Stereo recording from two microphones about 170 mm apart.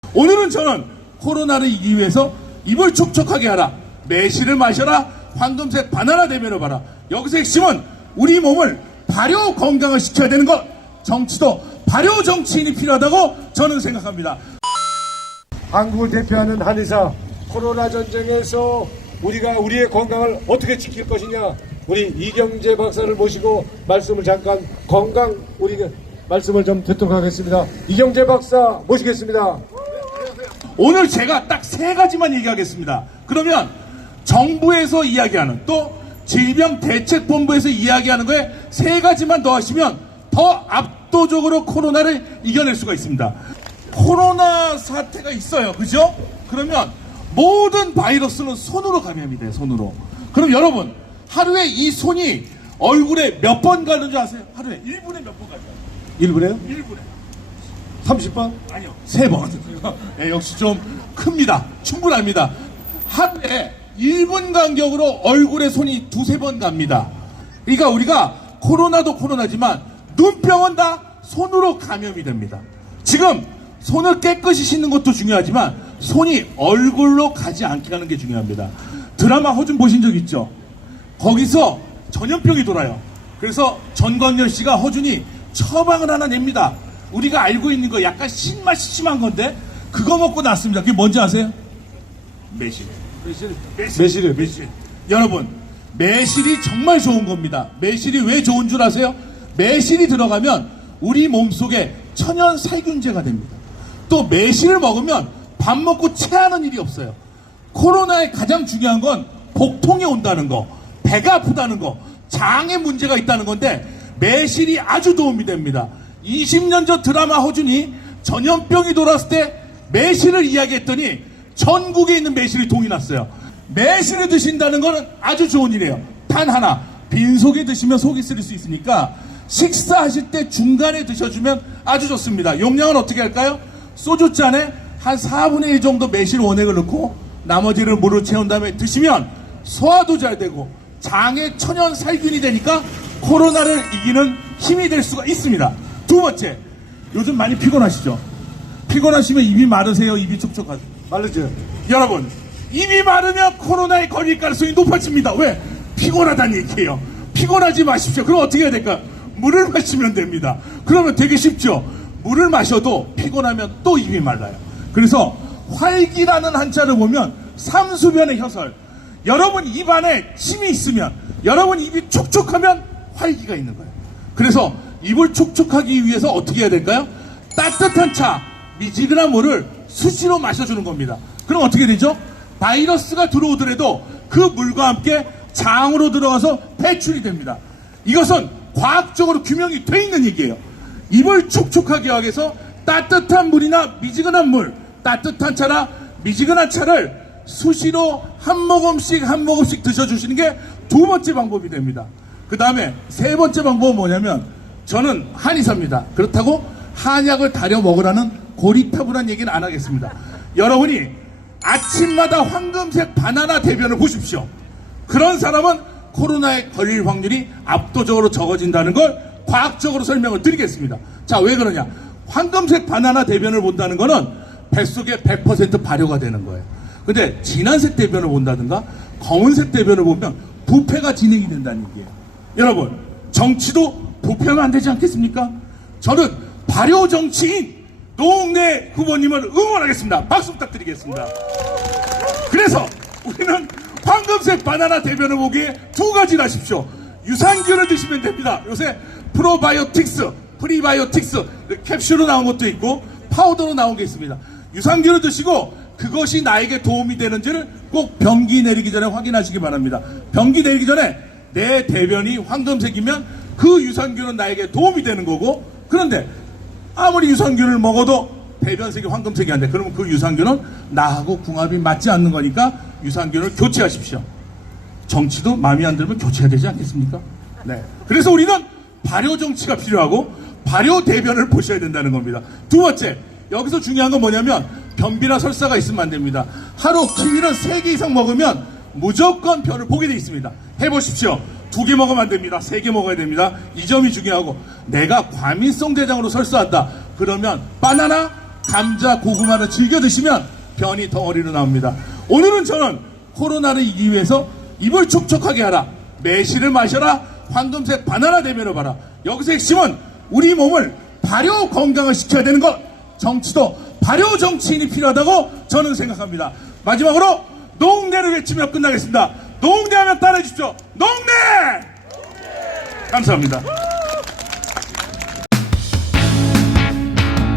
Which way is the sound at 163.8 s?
20° left (ahead or behind).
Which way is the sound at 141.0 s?
20° left (ahead or behind).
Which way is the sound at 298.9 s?
25° left (ahead or behind).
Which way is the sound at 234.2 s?
20° left (ahead or behind).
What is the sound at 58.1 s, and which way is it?
A man's voice, 25° left (ahead or behind).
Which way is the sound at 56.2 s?
25° left (ahead or behind).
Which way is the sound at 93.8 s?
25° left (ahead or behind).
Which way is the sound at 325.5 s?
Centre (ahead or behind).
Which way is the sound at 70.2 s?
20° left (ahead or behind).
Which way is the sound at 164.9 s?
20° left (ahead or behind).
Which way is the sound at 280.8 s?
25° left (ahead or behind).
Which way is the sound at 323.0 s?
20° left (ahead or behind).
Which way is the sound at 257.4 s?
20° left (ahead or behind).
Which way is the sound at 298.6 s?
Centre (ahead or behind).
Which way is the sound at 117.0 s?
20° left (ahead or behind).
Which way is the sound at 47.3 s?
20° left (ahead or behind).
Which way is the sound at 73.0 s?
20° left (ahead or behind).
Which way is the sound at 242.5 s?
20° left (ahead or behind).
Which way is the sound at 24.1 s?
40° left (ahead or behind).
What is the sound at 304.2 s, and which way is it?
A man's voice, 25° left (ahead or behind).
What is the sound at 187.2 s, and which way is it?
A man's voice, 20° left (ahead or behind).